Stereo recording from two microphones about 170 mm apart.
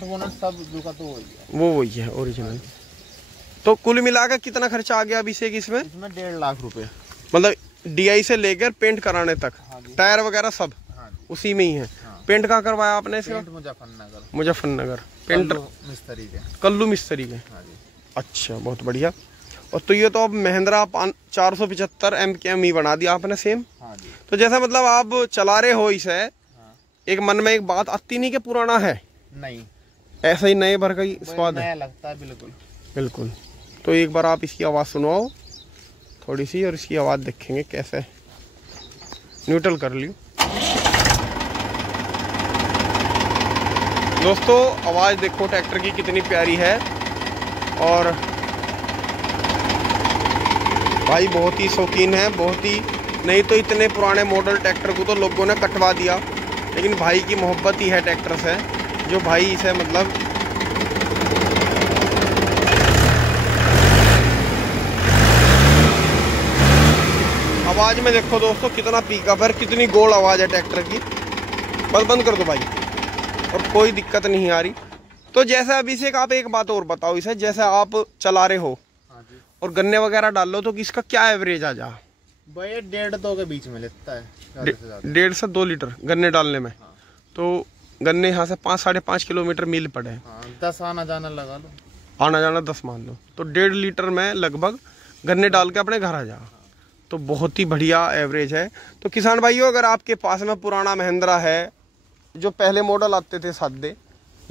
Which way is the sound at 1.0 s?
5° left (ahead or behind).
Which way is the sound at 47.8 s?
10° left (ahead or behind).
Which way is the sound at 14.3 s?
10° left (ahead or behind).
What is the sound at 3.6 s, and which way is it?
Speech, 10° left (ahead or behind).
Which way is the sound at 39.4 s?
Centre (ahead or behind).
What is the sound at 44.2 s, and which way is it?
Speech, 5° left (ahead or behind).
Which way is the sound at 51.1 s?
5° left (ahead or behind).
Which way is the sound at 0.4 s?
20° right (ahead or behind).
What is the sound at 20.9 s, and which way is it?
Speech, 15° left (ahead or behind).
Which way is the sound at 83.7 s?
Centre (ahead or behind).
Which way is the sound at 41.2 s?
5° left (ahead or behind).